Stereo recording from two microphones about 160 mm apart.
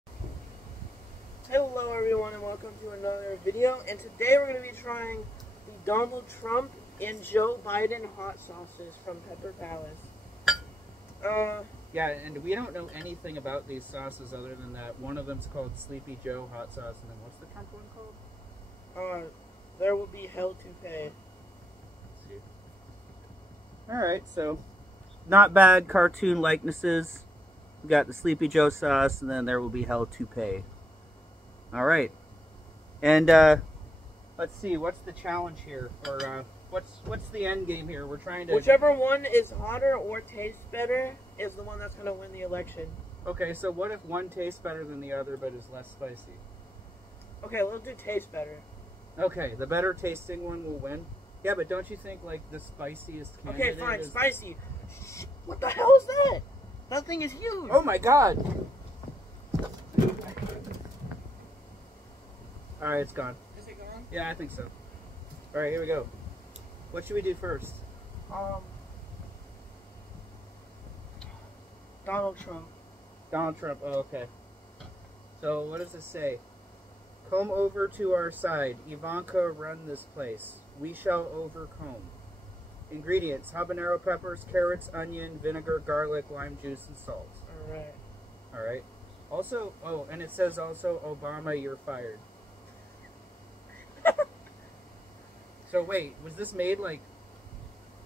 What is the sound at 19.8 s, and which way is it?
Speech, 15° left (ahead or behind).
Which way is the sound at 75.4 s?
10° right (ahead or behind).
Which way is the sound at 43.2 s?
10° right (ahead or behind).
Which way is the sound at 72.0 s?
10° left (ahead or behind).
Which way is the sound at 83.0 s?
15° right (ahead or behind).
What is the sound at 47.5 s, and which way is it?
Speech, 15° left (ahead or behind).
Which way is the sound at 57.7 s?
15° right (ahead or behind).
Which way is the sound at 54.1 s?
15° left (ahead or behind).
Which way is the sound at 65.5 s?
15° right (ahead or behind).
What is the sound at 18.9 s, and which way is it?
Speech, 15° left (ahead or behind).